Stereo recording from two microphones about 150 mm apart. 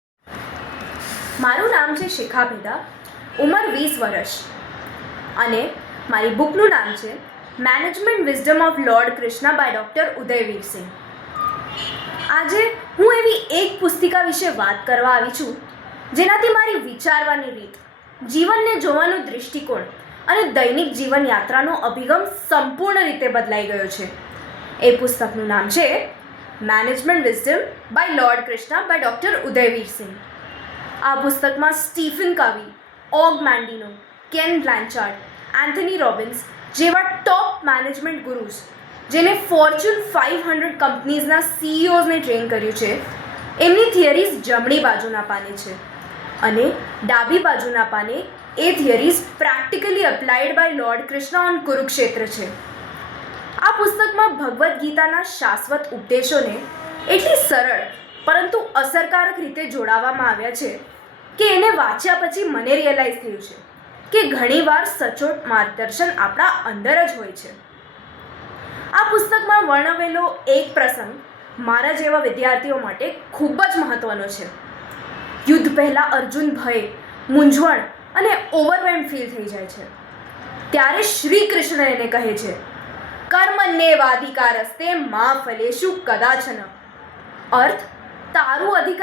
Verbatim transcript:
મારું નામ છે શિખા ભેદા, ઉંમર વીસ વર્ષ અને મારી બુકનું નામ છે management wisdom of lord Krishna by doctor Udayveer સિંહ. આજે હું એવી એક પુસ્તિકા વિશે વાત કરવા આવી છું જેનાથી મારી વિચારવાની રીત, જીવનને જોવાનો દૃષ્ટિકોણ અને દૈનિક જીવન યાત્રાનો અભિગમ સંપૂર્ણ રીતે બદલાઈ ગયો છે. એ પુસ્તકનું નામ છે management wisdom by lord Krishna by doctor Udayveer સિંહ. આ પુસ્તકમાં Stephen Qavi, ઓગ મેન્ડિનો, can બ્લેન્ચાર્ડ, Anthony Robbins જેવા ટોપ મેનેજમેન્ટ ગુરુઝ, જેને ફોર્ચ્યુન ફાઇવ હંડ્રેડ કંપનીઝના સીઈઓઝને ટ્રેન કર્યું છે, એમની થિયરીઝ જમણી બાજુના પાને છે અને ડાબી બાજુના પાને એ theories practically applied by lord Krishna on Kurukshetra છે. આ પુસ્તકમાં ભગવદ્ ગીતાના શાશ્વત ઉપદેશોને એટલી સરળ પરંતુ અસરકારક રીતે જોડાવવામાં આવ્યા છે કે એને વાંચ્યા પછી મને રિયલાઇઝ થયું છે કે ઘણીવાર સચોટ માર્ગદર્શન આપણા અંદર જ હોય છે. આ પુસ્તકમાં વર્ણવેલો એક પ્રસંગ મારા જેવા વિદ્યાર્થીઓ માટે ખૂબ જ મહત્ત્વનો છે. યુદ્ધ પહેલાં અર્જુન ભય, મૂંઝવણ અને ઓવરવેલ્મ ફીલ થઈ જાય છે. ત્યારે શ્રી કૃષ્ણ એને કહે છે, કર્મણ્યેવાધિકારસ્તે મા ફલેષુ કદાચન. અર્થ, તારું અધિકાર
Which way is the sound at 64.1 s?
30° right (ahead or behind).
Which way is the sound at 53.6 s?
20° right (ahead or behind).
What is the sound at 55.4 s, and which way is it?
Speech, 30° right (ahead or behind).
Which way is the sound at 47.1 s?
30° right (ahead or behind).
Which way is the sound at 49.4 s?
30° right (ahead or behind).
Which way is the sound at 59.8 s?
25° right (ahead or behind).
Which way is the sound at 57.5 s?
30° right (ahead or behind).